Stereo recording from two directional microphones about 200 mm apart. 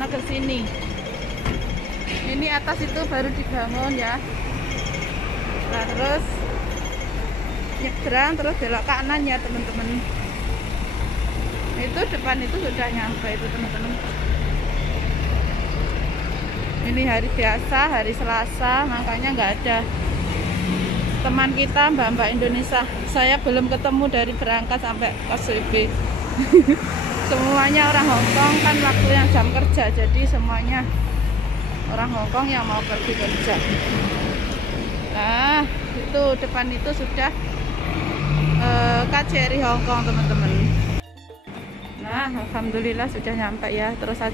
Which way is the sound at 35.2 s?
25° right (ahead or behind).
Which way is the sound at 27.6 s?
20° right (ahead or behind).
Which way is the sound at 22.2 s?
25° right (ahead or behind).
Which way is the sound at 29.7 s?
20° right (ahead or behind).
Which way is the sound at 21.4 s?
25° right (ahead or behind).